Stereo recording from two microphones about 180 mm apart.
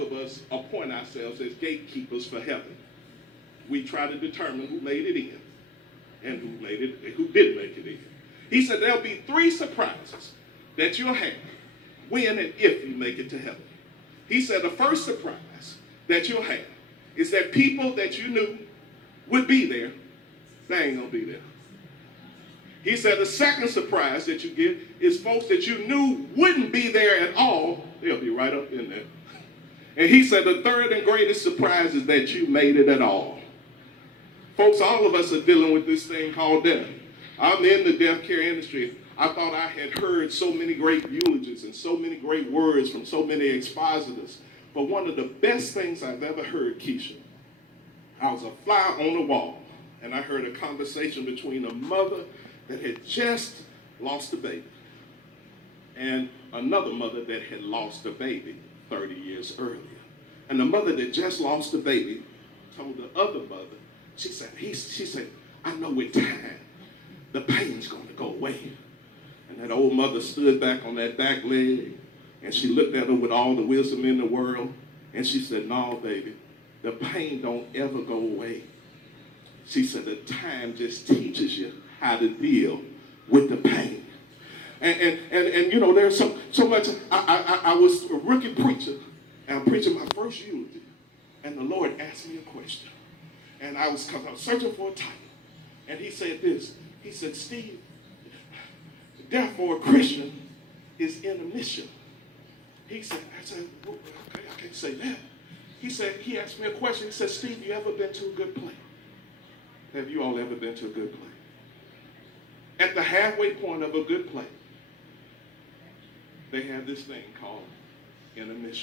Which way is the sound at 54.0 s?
50° left (ahead or behind).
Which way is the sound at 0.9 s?
55° left (ahead or behind).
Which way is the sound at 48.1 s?
50° left (ahead or behind).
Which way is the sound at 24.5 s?
55° left (ahead or behind).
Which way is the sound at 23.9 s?
50° left (ahead or behind).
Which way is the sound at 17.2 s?
55° left (ahead or behind).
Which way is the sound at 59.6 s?
45° left (ahead or behind).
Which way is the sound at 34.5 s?
50° left (ahead or behind).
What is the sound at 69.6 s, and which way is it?
A man's voice, 50° left (ahead or behind).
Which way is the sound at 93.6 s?
50° left (ahead or behind).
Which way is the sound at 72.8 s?
50° left (ahead or behind).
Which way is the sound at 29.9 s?
50° left (ahead or behind).